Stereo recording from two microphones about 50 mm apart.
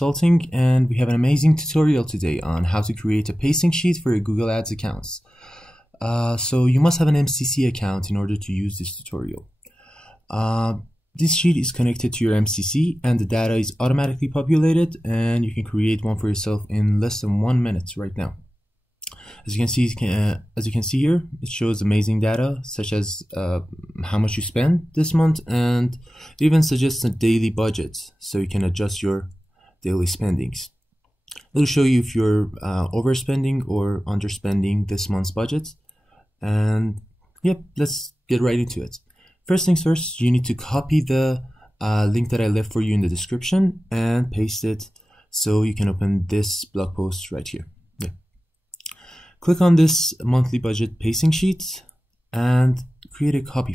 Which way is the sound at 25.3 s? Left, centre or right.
Centre.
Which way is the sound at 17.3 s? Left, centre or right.
Left.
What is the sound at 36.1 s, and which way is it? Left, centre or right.
Speech, centre.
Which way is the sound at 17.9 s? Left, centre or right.
Left.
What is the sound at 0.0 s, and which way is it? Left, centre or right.
Speech, centre.